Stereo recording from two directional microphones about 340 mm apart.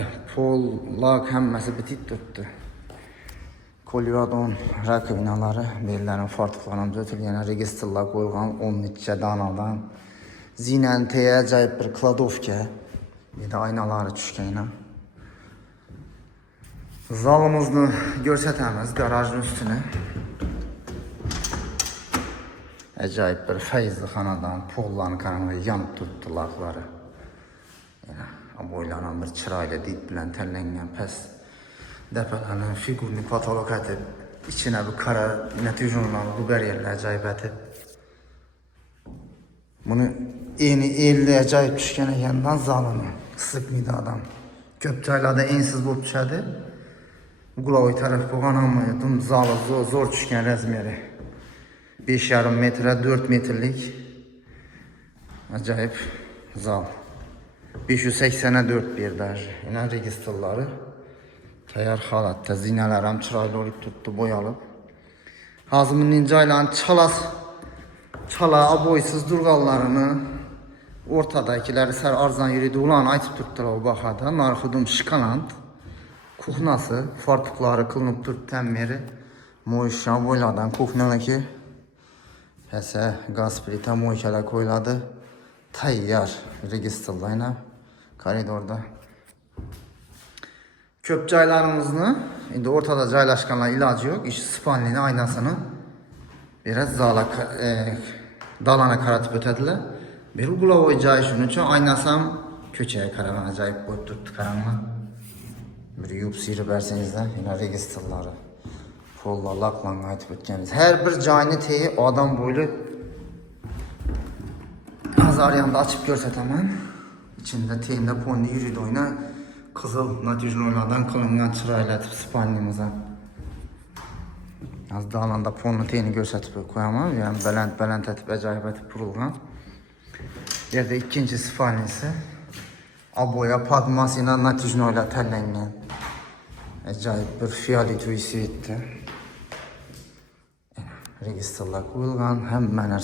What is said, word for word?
Pol, lag həmməsi bitib tutdu. Kolyadon rakovinaları, bellərin fartıqlarını ötürü, yəni registrlar qoyulğan on neçə danadan. Zinəntiyə acayip bir kladovka. Bir də aynaları düşkənə. Zalımızını görsətəmiz, garajın üstünü. Acayip bir feyizli xanadan, pollarını qaranlığı yanıb tutdu laqları. Yəni, boylanan bir çırayla dip bilən təllənən pəs. Dəpələrin figurni patolog ətib, içinə bir kara nəticundan luber yerlə acayip ətib. Bunu eni elli acayip düşkənə yandan zalımı, sıqmıydı adam. Köpçaylarda ensiz bu düşədi. Qulağı tərəf boğanamıydım, zalı zor, zor düşkən rəzmeri. beş yarım metrə, dörd metrlik acayip zal. beş yüz səksənə dörd bir dərc. Yəni registrları. Təyər xalatda zinələrim çıraylı olub tutdu, boyalıb. Hazımın nincayla çalas, çala aboysuz durğallarını ortadakiləri sər arzan yürüdü ulan aytıb tutdular o baxada. Narxudum şikalant, kuhnası, fartıqları qılınıb tutdu təmmeri. Moyşa boyladan kuhnadakı həsə qaz plita moykələ koyladı. Təyyar registrlayla koridorda. Köp caylarımızını, indi ortada caylaşkanla ilacı yok. İş spanlini, aynasını biraz zala, e, dalana karatıp ötediler. Bir uğulavoy cayı şunun için aynasam köçeye karavan acayip boyup tuttu karanma. Bir yiyip sıyırıp verseniz de yine registrları. Polla, lakla aytıp ötkeniz. Her bir cayını teyi o adam boylu az arayanda açıp görset hemen. İçinde teyinde ponni yürüdü oyna. Kızıl natijnolardan kılıngan çırayla atıp spannimize. Az da alanda ponlu teyini gösterip koyamam. Yani belent belent atıp acayip atıp kurulgan. Yerde ikinci spannisi. Aboya padmasıyla natijnoyla tellengen. Acayip bir fiyali tüyüsü etti. Registrlar koyulgan. Hemen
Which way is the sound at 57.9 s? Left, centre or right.
Centre.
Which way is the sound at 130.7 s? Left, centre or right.
Centre.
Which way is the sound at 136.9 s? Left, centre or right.
Centre.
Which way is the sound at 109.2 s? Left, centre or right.
Centre.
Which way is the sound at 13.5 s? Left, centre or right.
Centre.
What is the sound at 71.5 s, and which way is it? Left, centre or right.
Speech, centre.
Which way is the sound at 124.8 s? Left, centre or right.
Centre.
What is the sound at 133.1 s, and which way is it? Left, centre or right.
A man's voice, centre.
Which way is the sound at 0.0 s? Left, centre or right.
Centre.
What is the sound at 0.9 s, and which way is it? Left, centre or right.
A man's voice, centre.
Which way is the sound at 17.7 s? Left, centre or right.
Centre.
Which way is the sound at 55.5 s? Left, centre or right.
Centre.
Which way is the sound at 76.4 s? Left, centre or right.
Centre.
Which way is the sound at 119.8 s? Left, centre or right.
Centre.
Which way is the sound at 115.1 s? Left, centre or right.
Centre.